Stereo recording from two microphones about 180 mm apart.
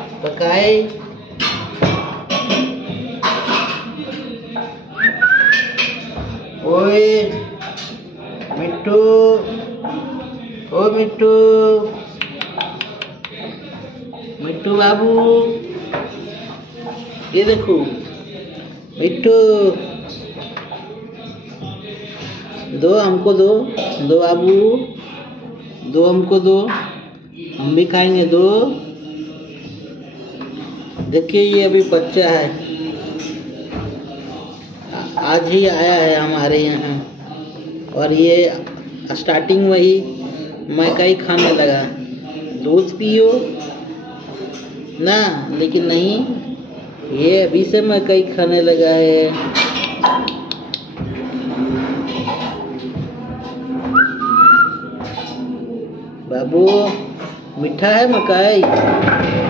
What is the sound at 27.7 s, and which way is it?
A man's voice, 40° left (ahead or behind).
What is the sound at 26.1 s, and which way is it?
A man's voice, 30° left (ahead or behind).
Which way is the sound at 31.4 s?
25° left (ahead or behind).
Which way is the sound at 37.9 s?
25° left (ahead or behind).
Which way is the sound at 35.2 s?
25° left (ahead or behind).